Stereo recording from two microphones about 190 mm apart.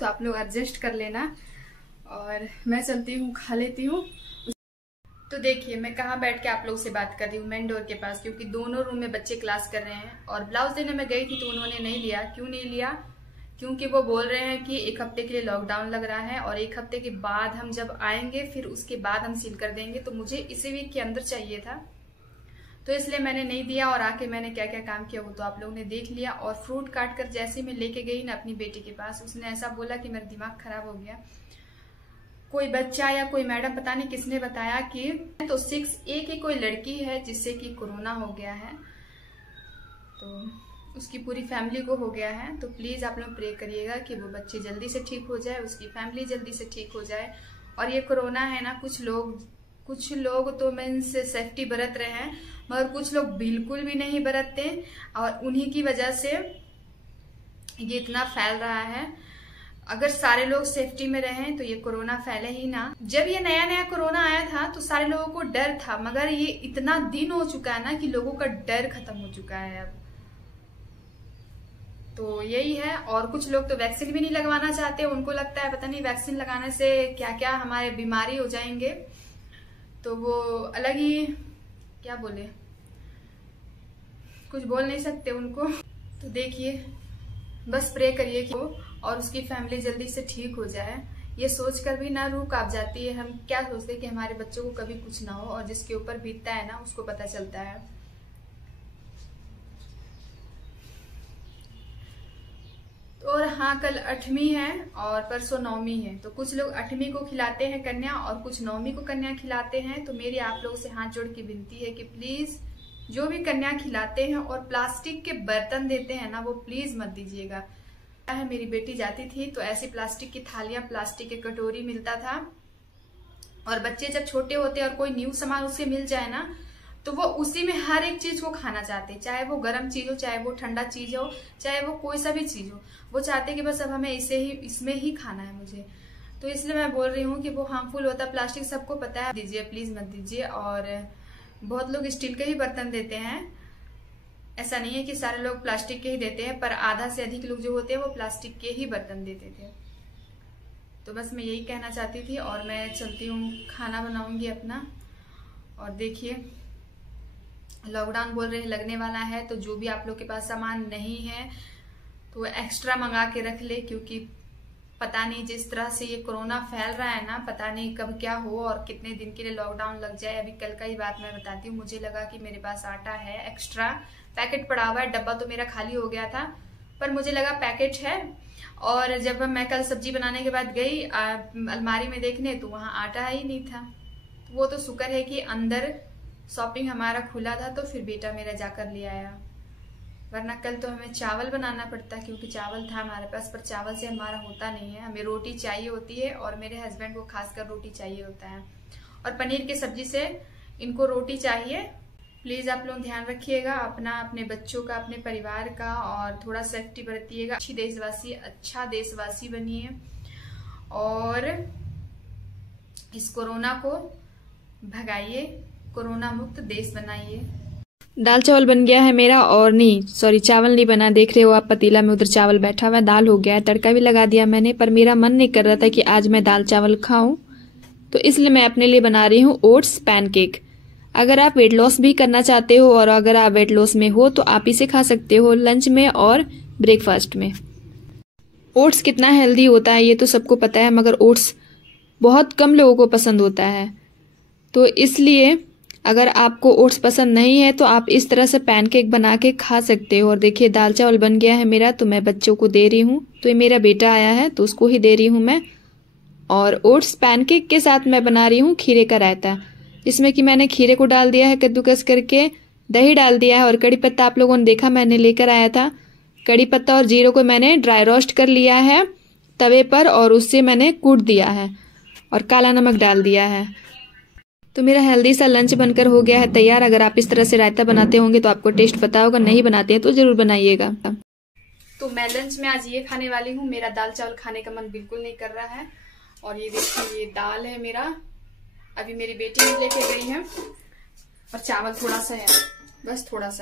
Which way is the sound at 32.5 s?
10° right (ahead or behind).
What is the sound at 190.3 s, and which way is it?
A woman's voice, 5° right (ahead or behind).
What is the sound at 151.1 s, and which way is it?
A woman's voice, 5° right (ahead or behind).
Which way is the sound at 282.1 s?
5° right (ahead or behind).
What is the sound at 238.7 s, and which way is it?
A woman's voice, 30° left (ahead or behind).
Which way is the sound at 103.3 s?
5° right (ahead or behind).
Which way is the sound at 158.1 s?
Centre (ahead or behind).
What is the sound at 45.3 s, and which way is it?
A woman's voice, 5° right (ahead or behind).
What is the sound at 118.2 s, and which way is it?
A woman's voice, 5° right (ahead or behind).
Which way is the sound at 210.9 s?
5° right (ahead or behind).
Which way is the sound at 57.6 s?
5° right (ahead or behind).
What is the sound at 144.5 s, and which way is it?
A woman's voice, centre (ahead or behind).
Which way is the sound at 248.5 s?
30° left (ahead or behind).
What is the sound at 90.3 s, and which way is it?
A woman's voice, 5° right (ahead or behind).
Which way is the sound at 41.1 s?
5° right (ahead or behind).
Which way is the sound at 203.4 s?
Centre (ahead or behind).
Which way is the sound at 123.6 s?
5° right (ahead or behind).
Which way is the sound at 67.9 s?
Centre (ahead or behind).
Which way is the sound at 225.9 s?
30° left (ahead or behind).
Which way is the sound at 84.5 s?
5° right (ahead or behind).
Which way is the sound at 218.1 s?
30° left (ahead or behind).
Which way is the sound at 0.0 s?
10° right (ahead or behind).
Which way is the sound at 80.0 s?
5° right (ahead or behind).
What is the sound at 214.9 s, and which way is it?
A woman's voice, 5° right (ahead or behind).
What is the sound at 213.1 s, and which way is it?
A woman's voice, 5° right (ahead or behind).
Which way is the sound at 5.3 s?
5° right (ahead or behind).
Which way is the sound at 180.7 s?
Centre (ahead or behind).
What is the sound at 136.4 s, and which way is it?
A woman's voice, 5° right (ahead or behind).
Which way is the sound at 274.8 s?
30° left (ahead or behind).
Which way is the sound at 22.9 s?
5° right (ahead or behind).